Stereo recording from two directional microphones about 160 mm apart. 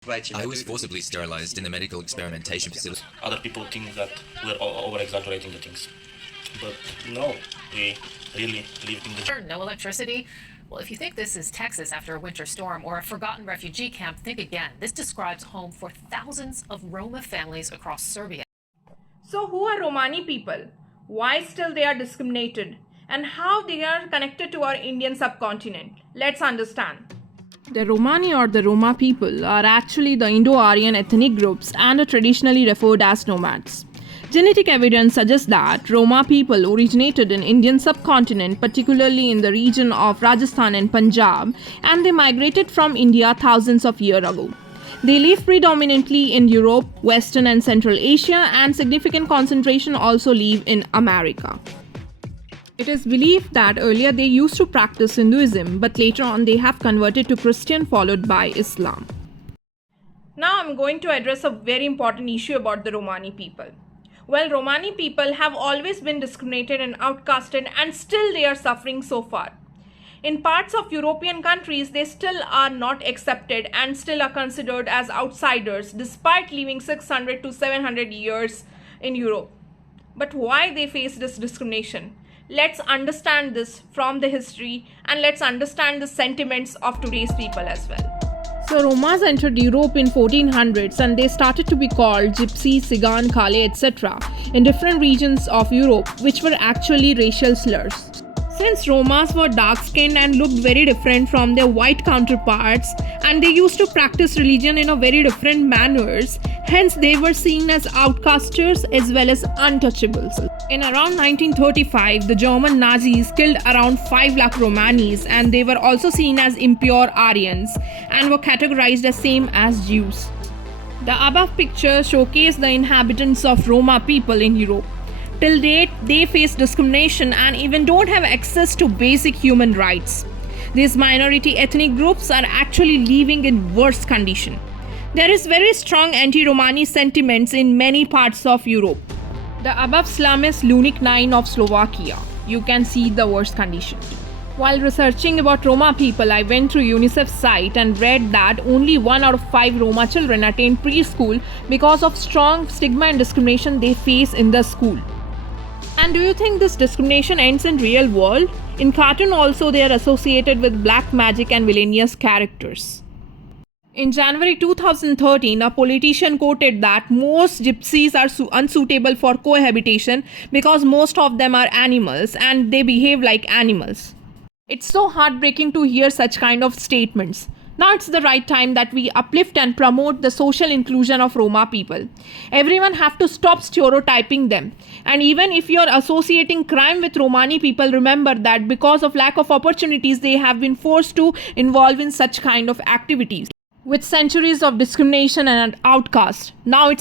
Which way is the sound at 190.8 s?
60° right (ahead or behind).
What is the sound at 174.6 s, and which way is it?
Speech, 35° right (ahead or behind).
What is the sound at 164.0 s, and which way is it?
A woman's voice, 35° right (ahead or behind).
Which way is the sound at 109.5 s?
30° right (ahead or behind).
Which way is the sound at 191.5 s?
40° right (ahead or behind).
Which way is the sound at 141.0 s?
35° right (ahead or behind).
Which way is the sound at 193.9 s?
30° right (ahead or behind).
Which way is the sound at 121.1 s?
40° right (ahead or behind).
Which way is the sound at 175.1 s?
30° right (ahead or behind).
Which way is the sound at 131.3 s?
65° right (ahead or behind).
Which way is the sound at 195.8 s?
50° right (ahead or behind).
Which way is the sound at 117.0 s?
40° right (ahead or behind).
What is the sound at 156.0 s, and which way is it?
A woman's voice, 35° right (ahead or behind).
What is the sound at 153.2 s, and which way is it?
Speech, 40° right (ahead or behind).